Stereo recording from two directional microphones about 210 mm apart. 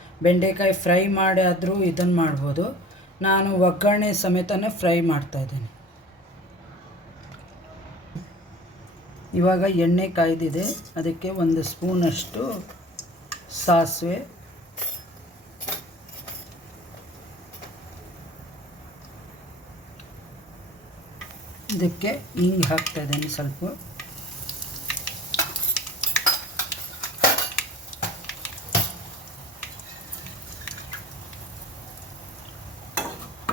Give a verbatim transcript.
ಬೆಂಡೆಕಾಯಿ ಫ್ರೈ ಮಾಡಿ ಆದರೂ ಇದನ್ನು ಮಾಡ್ಬೋದು. ನಾನು ಒಗ್ಗರಣೆ ಸಮೇತನೇ ಫ್ರೈ ಮಾಡ್ತಾಯಿದ್ದೀನಿ. ಇವಾಗ ಎಣ್ಣೆ ಕಾಯ್ದಿದೆ, ಅದಕ್ಕೆ ಒಂದು ಸ್ಪೂನಷ್ಟು ಸಾಸಿವೆ, ಇದಕ್ಕೆ ಹಿಂಗೆ ಹಾಕ್ತಾಯಿದ್ದೀನಿ ಸ್ವಲ್ಪ,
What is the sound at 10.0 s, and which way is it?
Speech, 30° left (ahead or behind).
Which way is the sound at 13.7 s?
30° left (ahead or behind).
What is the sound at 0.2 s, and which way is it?
Speech, 35° left (ahead or behind).